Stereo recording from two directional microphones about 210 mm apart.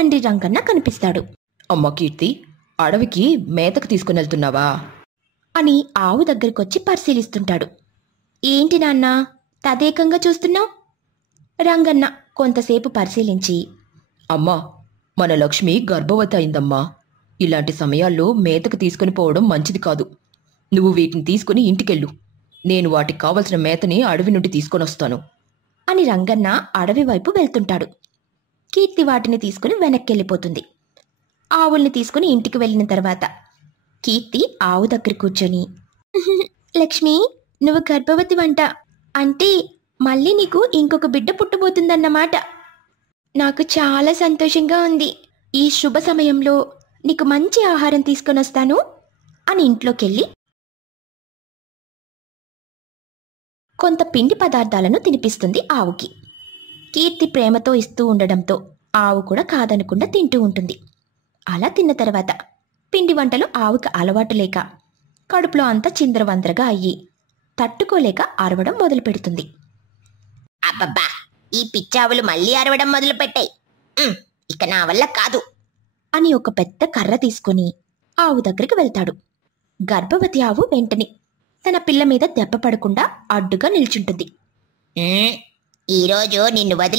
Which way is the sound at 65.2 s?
45° right (ahead or behind).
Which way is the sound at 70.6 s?
35° right (ahead or behind).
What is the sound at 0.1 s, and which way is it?
A man's voice, 40° right (ahead or behind).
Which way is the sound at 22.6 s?
40° right (ahead or behind).